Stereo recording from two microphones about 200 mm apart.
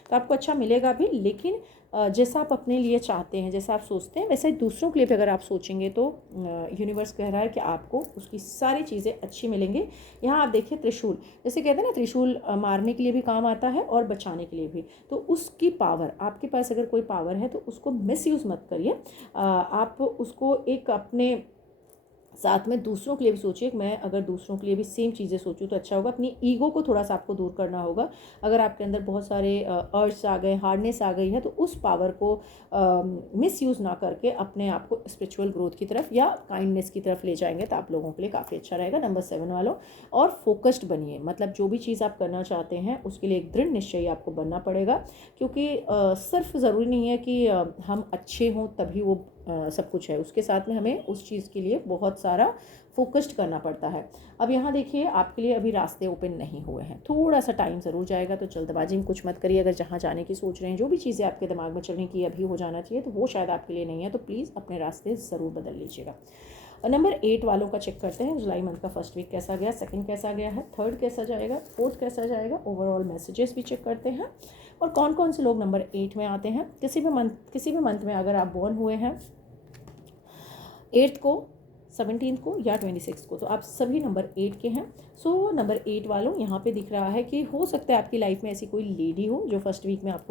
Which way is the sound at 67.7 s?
40° left (ahead or behind).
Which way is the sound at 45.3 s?
35° left (ahead or behind).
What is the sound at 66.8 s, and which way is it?
A woman's voice, 35° left (ahead or behind).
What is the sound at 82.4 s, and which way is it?
Speech, 40° left (ahead or behind).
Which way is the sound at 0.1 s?
40° left (ahead or behind).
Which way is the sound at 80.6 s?
40° left (ahead or behind).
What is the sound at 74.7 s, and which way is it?
A woman's voice, 35° left (ahead or behind).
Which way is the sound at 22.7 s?
30° left (ahead or behind).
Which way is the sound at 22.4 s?
35° left (ahead or behind).